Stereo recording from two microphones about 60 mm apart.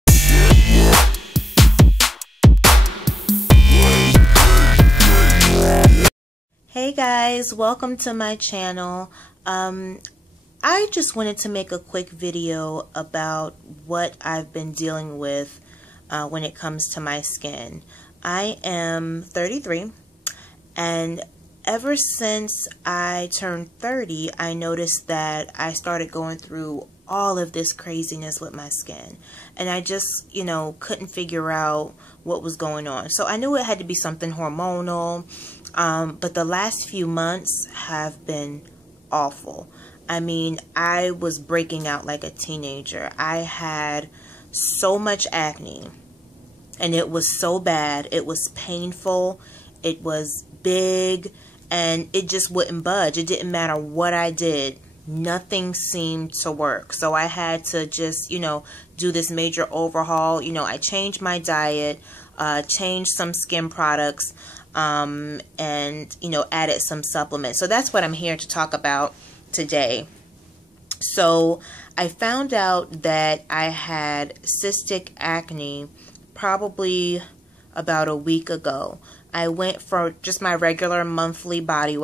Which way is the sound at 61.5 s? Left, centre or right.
Left.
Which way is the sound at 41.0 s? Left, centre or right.
Left.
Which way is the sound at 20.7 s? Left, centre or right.
Left.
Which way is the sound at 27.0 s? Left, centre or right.
Left.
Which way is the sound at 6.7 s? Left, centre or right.
Left.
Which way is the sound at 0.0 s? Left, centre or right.
Centre.